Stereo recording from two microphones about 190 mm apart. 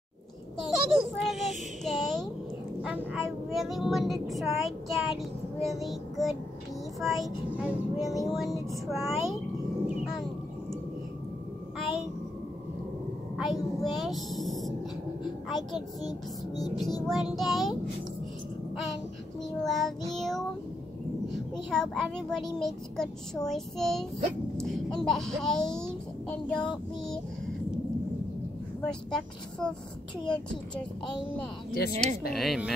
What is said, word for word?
Thank you for this day. Um, I really want to try Daddy's really good beef. I, I really want to try. Um, I, I wish I could see Sweet Pea one day. And we love you. We hope everybody makes good choices and behaves and don't be respectful to your teachers. Amen. Disrespect. Amen.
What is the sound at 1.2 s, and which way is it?
A woman's voice, centre (ahead or behind).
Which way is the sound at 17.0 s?
Centre (ahead or behind).